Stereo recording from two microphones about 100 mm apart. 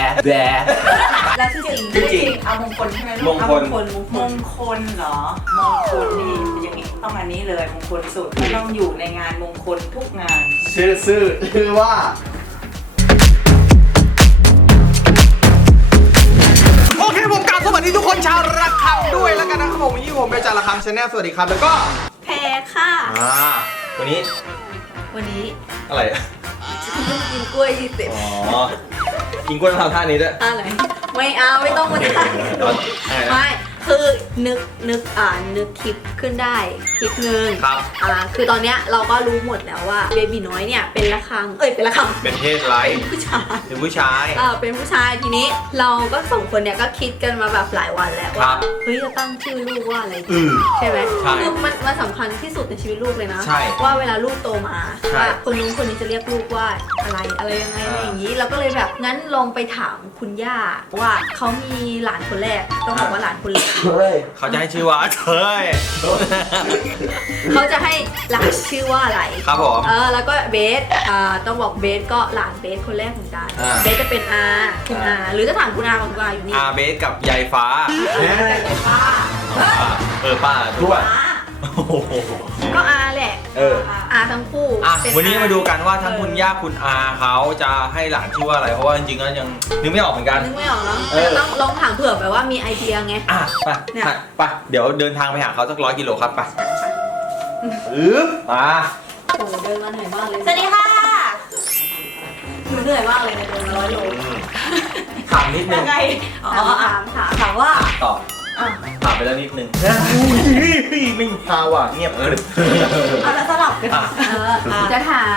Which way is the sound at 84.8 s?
10° left (ahead or behind).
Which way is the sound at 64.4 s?
10° left (ahead or behind).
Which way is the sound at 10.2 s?
Centre (ahead or behind).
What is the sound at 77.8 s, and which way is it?
Speech, centre (ahead or behind).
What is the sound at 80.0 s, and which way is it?
Speech, 5° left (ahead or behind).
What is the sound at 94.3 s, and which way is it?
Speech, 25° left (ahead or behind).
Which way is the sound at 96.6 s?
10° right (ahead or behind).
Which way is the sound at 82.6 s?
10° right (ahead or behind).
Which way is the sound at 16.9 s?
5° left (ahead or behind).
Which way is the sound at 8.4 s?
Centre (ahead or behind).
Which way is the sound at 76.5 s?
10° left (ahead or behind).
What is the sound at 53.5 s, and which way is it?
Speech, centre (ahead or behind).